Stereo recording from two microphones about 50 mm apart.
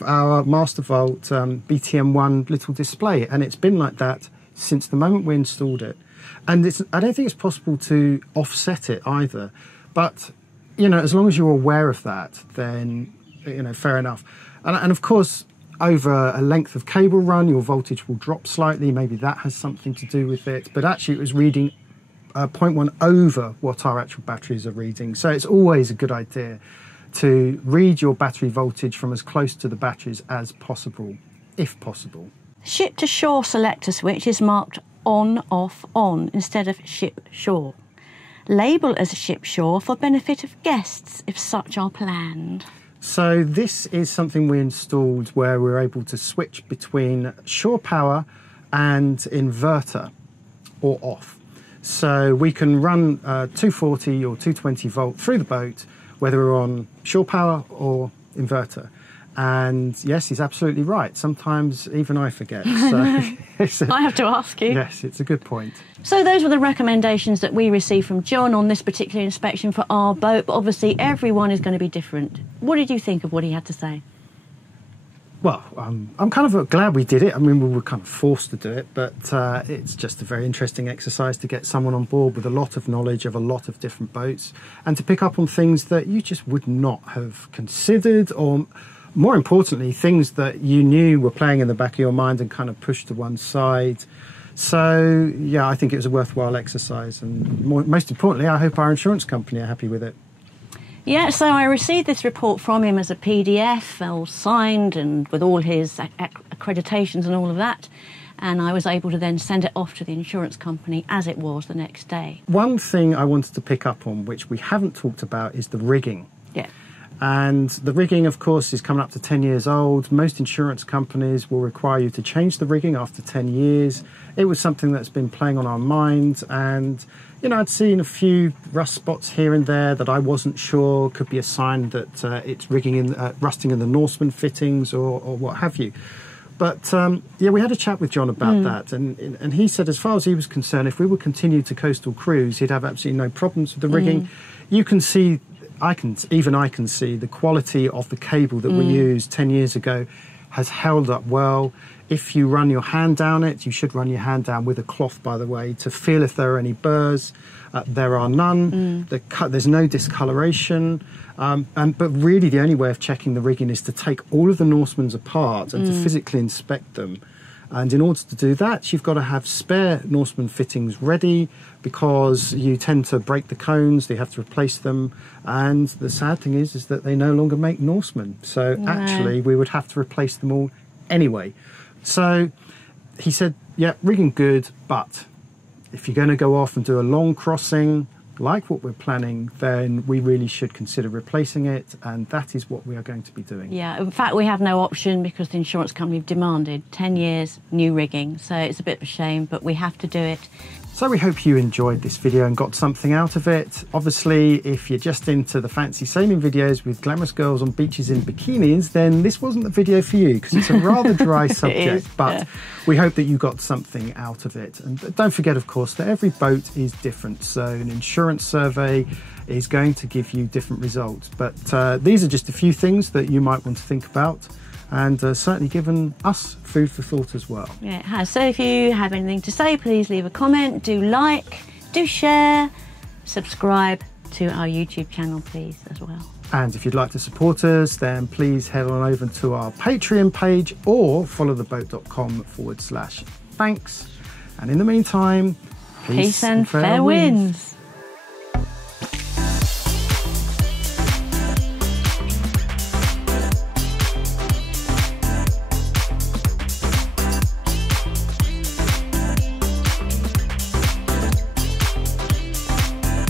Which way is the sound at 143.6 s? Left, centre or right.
Right.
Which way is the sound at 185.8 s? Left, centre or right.
Right.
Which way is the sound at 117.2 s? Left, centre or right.
Right.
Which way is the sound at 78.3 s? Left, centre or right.
Right.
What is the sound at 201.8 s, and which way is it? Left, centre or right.
Speech, centre.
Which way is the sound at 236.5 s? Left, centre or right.
Right.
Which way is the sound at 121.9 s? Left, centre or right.
Right.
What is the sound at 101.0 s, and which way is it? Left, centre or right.
Speech, centre.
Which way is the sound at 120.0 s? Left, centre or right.
Right.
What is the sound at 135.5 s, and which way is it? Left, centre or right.
Speech, right.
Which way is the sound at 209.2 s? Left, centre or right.
Right.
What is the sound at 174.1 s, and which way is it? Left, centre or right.
Speech, right.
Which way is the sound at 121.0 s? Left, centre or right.
Centre.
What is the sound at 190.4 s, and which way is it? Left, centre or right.
Speech, right.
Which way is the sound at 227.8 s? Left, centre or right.
Right.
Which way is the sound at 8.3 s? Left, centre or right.
Right.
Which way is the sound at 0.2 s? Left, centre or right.
Right.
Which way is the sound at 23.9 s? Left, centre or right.
Right.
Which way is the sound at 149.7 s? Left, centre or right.
Right.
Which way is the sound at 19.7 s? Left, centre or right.
Right.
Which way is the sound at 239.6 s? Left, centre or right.
Right.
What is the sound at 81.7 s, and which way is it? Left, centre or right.
Speech, centre.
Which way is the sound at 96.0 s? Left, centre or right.
Right.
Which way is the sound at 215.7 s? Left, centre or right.
Centre.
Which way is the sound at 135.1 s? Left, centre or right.
Centre.